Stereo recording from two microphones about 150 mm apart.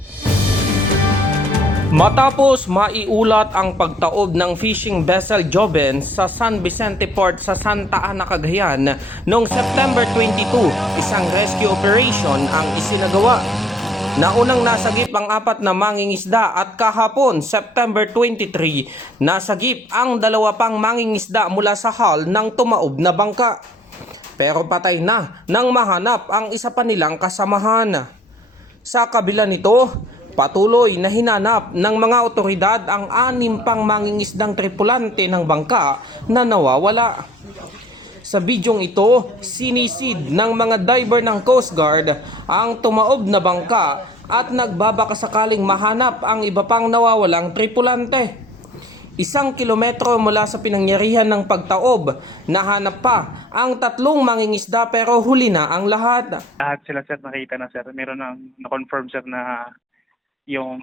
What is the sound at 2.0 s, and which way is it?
Speech, 10° right (ahead or behind).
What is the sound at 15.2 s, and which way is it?
Speech, 15° right (ahead or behind).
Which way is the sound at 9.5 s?
Centre (ahead or behind).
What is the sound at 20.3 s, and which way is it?
A man's voice, 15° right (ahead or behind).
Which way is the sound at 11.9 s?
15° right (ahead or behind).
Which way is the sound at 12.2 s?
Centre (ahead or behind).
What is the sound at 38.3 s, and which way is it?
A man's voice, 30° right (ahead or behind).